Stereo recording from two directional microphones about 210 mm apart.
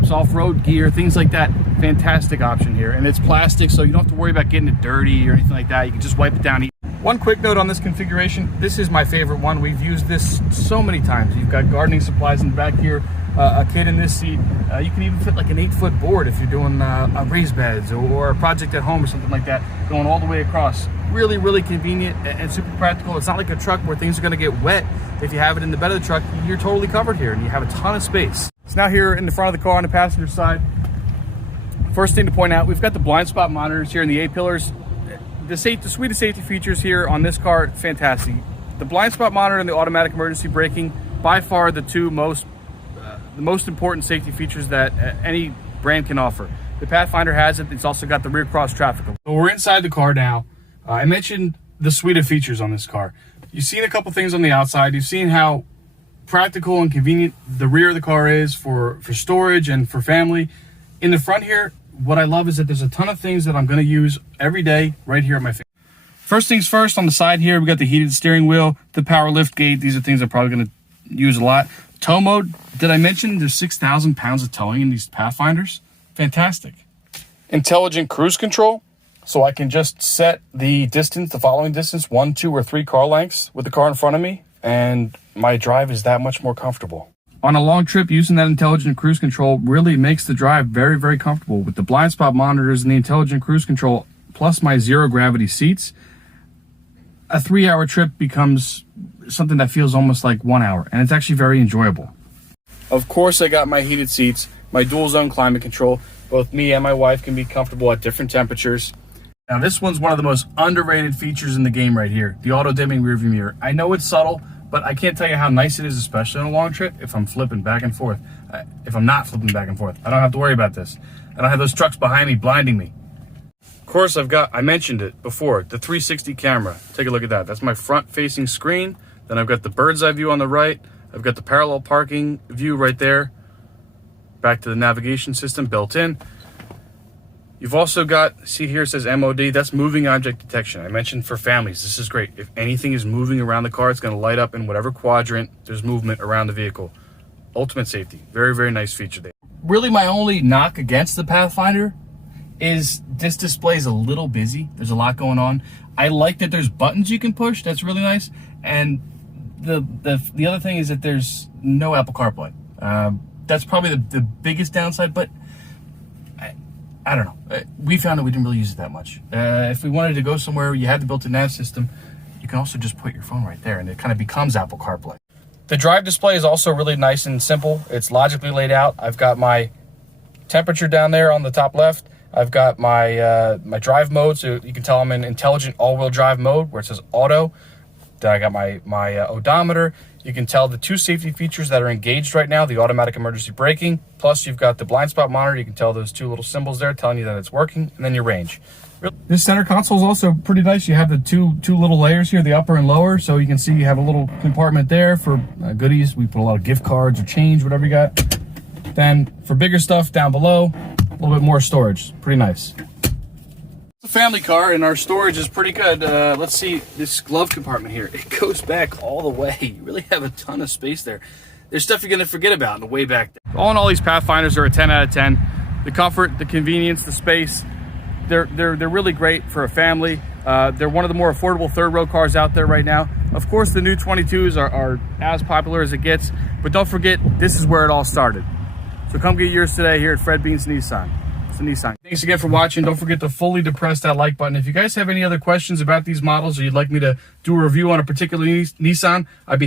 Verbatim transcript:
off-road gear, things like that. Fantastic option here, and it's plastic, so you don't have to worry about getting it dirty or anything like that. You can just wipe it down. One quick note on this configuration, this is my favorite one. We've used this so many times. You've got gardening supplies in the back here, uh, a kid in this seat. Uh, you can even fit like an eight foot board if you're doing uh, a raised beds or, or a project at home or something like that, going all the way across. Really, really convenient and super practical. It's not like a truck where things are gonna get wet. If you have it in the bed of the truck, you're totally covered here and you have a ton of space. So now here in the front of the car on the passenger side, first thing to point out, we've got the blind spot monitors here in the A-pillars. The, safe, the suite of safety features here on this car, fantastic. The blind spot monitor and the automatic emergency braking, by far the two most, uh, the most important safety features that uh, any brand can offer. The Pathfinder has it. It's also got the rear cross traffic. So we're inside the car now. Uh, I mentioned the suite of features on this car. You've seen a couple things on the outside. You've seen how practical and convenient the rear of the car is for, for storage and for family. In the front here, what I love is that there's a ton of things that I'm going to use every day right here at my face. First things first, on the side here, we got the heated steering wheel, the power lift gate. These are things I'm probably going to use a lot. Tow mode, did I mention there's six thousand pounds of towing in these Pathfinders? Fantastic. Intelligent cruise control. So I can just set the distance, the following distance, one, two, or three car lengths with the car in front of me, and my drive is that much more comfortable. On a long trip, using that intelligent cruise control really makes the drive very, very comfortable. With the blind spot monitors and the intelligent cruise control, plus my zero gravity seats, a three hour trip becomes something that feels almost like one hour, and it's actually very enjoyable. Of course, I got my heated seats, my dual zone climate control. Both me and my wife can be comfortable at different temperatures. Now this one's one of the most underrated features in the game right here, the auto dimming rearview mirror. I know it's subtle, but I can't tell you how nice it is, especially on a long trip, if I'm flipping back and forth. Uh, if I'm not flipping back and forth, I don't have to worry about this. I don't have those trucks behind me blinding me. Of course, I've got, I mentioned it before, the three sixty camera. Take a look at that. That's my front facing screen. Then I've got the bird's eye view on the right. I've got the parallel parking view right there. Back to the navigation system built in. You've also got, see here it says M O D, that's moving object detection. I mentioned for families, this is great. If anything is moving around the car, it's gonna light up in whatever quadrant there's movement around the vehicle. Ultimate safety, very, very nice feature there. Really my only knock against the Pathfinder is this display is a little busy. There's a lot going on. I like that there's buttons you can push, that's really nice. And the, the, the other thing is that there's no Apple CarPlay. Um, that's probably the, the biggest downside, but I don't know. We found that we didn't really use it that much. Uh, if we wanted to go somewhere where you had the built-in nav system, you can also just put your phone right there and it kind of becomes Apple CarPlay. The drive display is also really nice and simple. It's logically laid out. I've got my temperature down there on the top left. I've got my uh, my drive mode, so you can tell I'm in intelligent all-wheel drive mode where it says auto. Then I got my, my uh, odometer. You can tell the two safety features that are engaged right now, the automatic emergency braking, plus you've got the blind spot monitor. You can tell those two little symbols there telling you that it's working, and then your range. This center console is also pretty nice. You have the two two little layers here, the upper and lower, so you can see you have a little compartment there for uh, goodies. We put a lot of gift cards or change, whatever you got. Then for bigger stuff down below, a little bit more storage. Pretty nice. It's a family car and our storage is pretty good. Uh, let's see this glove compartment here. It goes back all the way. You really have a ton of space there. There's stuff you're gonna forget about in the way back there. All in all, these Pathfinders are a ten out of ten. The comfort, the convenience, the space, they're, they're, they're really great for a family. Uh, they're one of the more affordable third row cars out there right now. Of course, the new twenty-twos are, are as popular as it gets, but don't forget, this is where it all started. So come get yours today here at Fred Beans Nissan. It's a Nissan. Thanks again for watching. Don't forget to fully depress that like button. If you guys have any other questions about these models or you'd like me to do a review on a particular Nissan, I'd be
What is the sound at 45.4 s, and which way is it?
Speech, 5° left (ahead or behind).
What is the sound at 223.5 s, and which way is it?
Speech, 5° right (ahead or behind).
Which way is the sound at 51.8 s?
Centre (ahead or behind).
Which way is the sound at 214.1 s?
25° right (ahead or behind).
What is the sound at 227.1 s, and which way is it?
Speech, 10° left (ahead or behind).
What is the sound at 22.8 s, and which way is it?
Speech, 5° left (ahead or behind).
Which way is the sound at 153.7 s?
10° right (ahead or behind).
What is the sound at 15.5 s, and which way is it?
Speech, 15° left (ahead or behind).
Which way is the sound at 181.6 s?
10° right (ahead or behind).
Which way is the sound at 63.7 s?
Centre (ahead or behind).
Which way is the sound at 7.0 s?
15° left (ahead or behind).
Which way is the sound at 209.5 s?
30° left (ahead or behind).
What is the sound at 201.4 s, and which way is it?
Speech, 15° left (ahead or behind).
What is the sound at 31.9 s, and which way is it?
Speech, 10° left (ahead or behind).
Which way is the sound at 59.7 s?
Centre (ahead or behind).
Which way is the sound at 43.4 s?
10° left (ahead or behind).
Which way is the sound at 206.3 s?
25° left (ahead or behind).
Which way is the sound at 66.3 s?
5° right (ahead or behind).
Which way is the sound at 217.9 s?
10° left (ahead or behind).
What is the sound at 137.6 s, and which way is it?
Speech, 10° right (ahead or behind).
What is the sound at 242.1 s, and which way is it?
Speech, 5° right (ahead or behind).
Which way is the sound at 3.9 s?
5° right (ahead or behind).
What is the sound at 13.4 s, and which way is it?
Speech, 15° left (ahead or behind).